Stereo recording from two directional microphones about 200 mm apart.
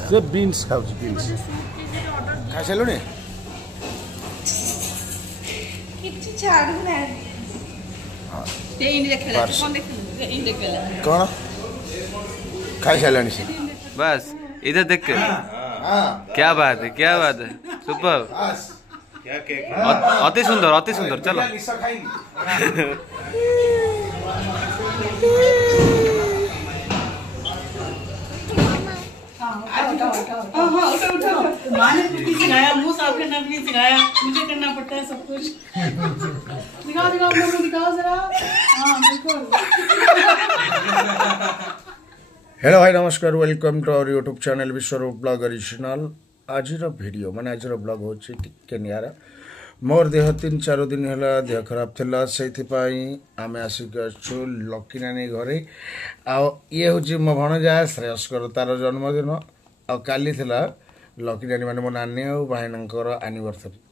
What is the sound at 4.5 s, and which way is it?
Music, 60° right (ahead or behind).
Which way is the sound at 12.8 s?
5° left (ahead or behind).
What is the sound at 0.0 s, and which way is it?
Speech, 25° right (ahead or behind).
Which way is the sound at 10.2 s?
35° right (ahead or behind).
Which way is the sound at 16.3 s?
5° right (ahead or behind).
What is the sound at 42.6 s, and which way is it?
A man's voice, centre (ahead or behind).